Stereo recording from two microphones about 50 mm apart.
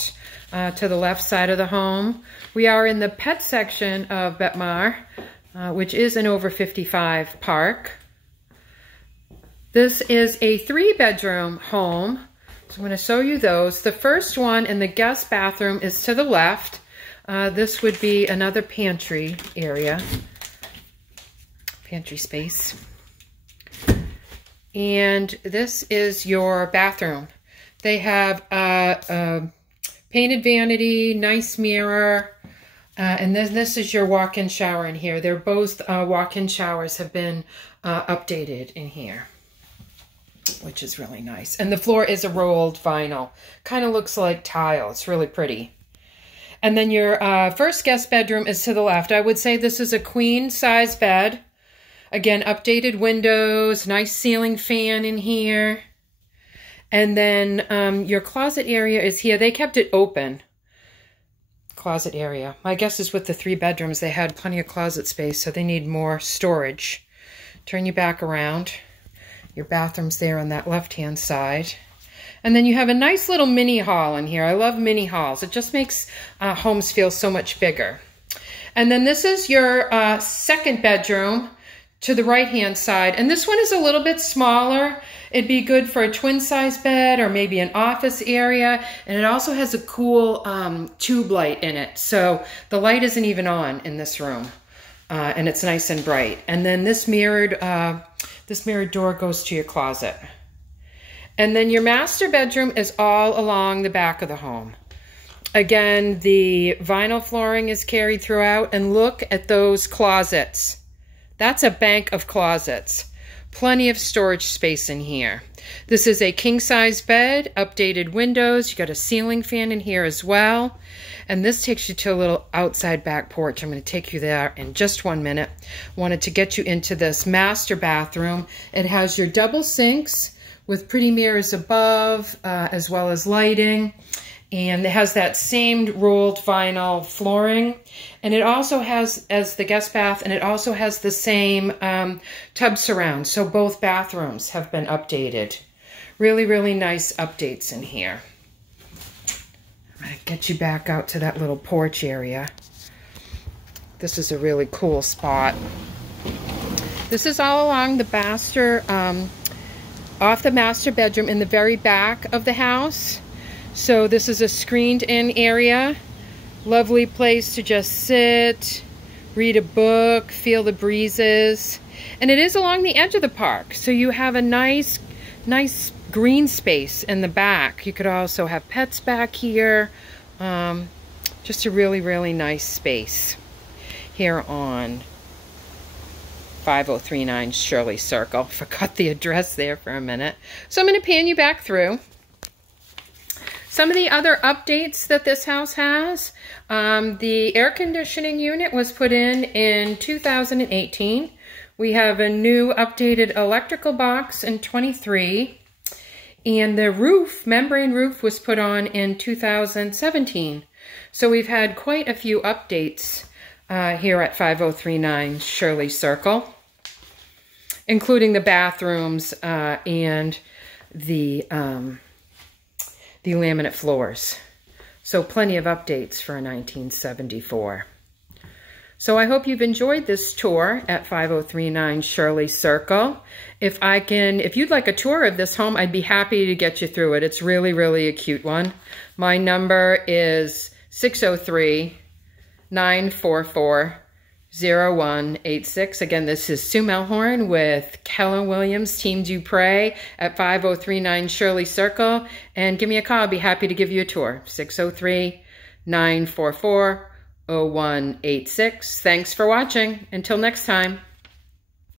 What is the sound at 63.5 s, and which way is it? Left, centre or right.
Speech, centre.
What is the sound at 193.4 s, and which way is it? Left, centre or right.
Speech, left.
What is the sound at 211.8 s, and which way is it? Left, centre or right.
Speech, centre.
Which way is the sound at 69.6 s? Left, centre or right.
Left.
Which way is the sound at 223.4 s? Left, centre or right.
Centre.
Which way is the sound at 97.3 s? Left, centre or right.
Centre.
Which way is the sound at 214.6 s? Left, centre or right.
Left.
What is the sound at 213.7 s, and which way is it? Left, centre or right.
Speech, left.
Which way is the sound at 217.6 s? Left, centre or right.
Centre.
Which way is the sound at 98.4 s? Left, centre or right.
Left.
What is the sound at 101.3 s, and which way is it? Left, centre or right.
Speech, left.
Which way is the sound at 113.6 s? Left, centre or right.
Centre.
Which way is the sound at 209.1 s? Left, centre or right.
Left.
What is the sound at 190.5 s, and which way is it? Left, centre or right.
A woman's voice, centre.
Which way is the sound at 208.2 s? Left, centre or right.
Centre.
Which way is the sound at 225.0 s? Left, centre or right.
Left.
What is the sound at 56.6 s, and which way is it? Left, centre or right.
Speech, left.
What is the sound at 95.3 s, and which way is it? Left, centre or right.
Speech, centre.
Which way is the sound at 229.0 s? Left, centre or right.
Left.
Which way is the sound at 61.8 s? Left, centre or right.
Left.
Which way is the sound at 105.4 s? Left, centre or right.
Left.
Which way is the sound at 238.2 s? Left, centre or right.
Left.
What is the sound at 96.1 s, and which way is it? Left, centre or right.
Speech, left.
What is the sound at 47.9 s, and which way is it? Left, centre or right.
Speech, centre.